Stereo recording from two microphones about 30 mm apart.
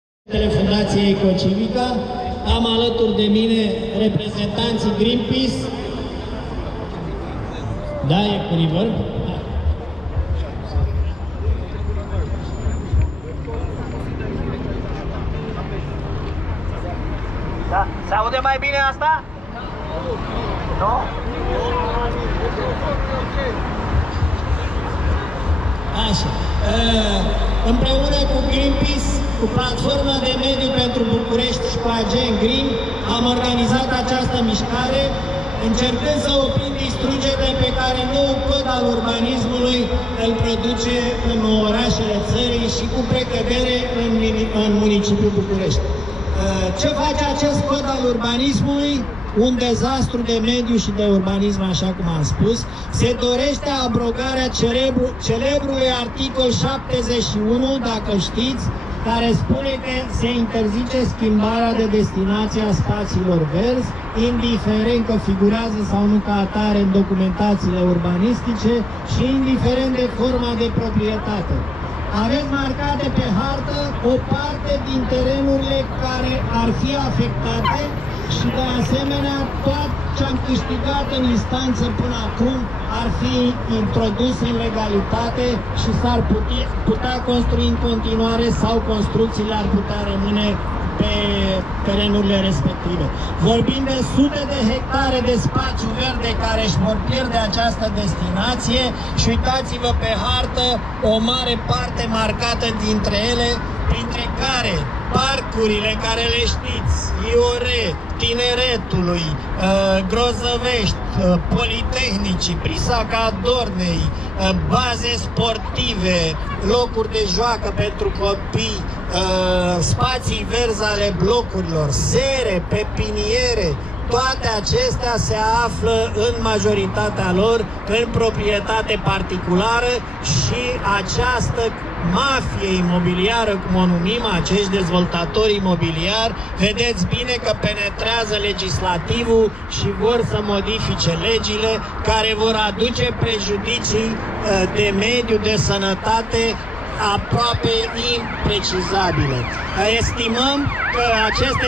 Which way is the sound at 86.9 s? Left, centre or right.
Right.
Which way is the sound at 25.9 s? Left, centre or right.
Right.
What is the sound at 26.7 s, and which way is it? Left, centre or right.
A man's voice, right.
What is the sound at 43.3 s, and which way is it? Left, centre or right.
A man's voice, centre.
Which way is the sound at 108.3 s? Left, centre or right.
Right.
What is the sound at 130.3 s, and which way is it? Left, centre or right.
A man's voice, right.